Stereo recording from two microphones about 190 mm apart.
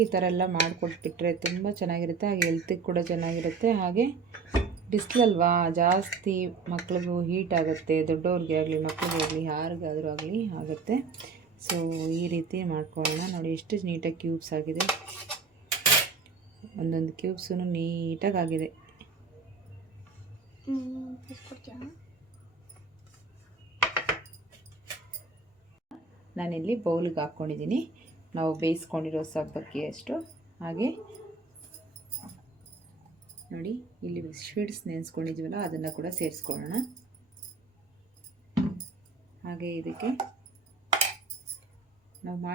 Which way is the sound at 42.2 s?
55° right (ahead or behind).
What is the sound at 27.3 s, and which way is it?
Speech, 40° right (ahead or behind).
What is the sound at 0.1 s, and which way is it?
Speech, 55° right (ahead or behind).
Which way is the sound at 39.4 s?
60° right (ahead or behind).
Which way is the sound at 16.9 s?
50° right (ahead or behind).